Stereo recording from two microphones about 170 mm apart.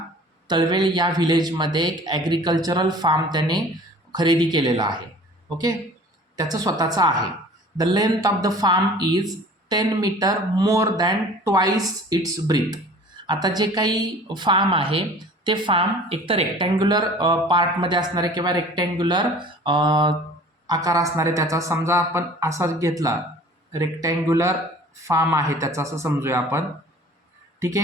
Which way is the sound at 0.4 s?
25° right (ahead or behind).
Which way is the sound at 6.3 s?
20° right (ahead or behind).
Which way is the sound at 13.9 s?
25° right (ahead or behind).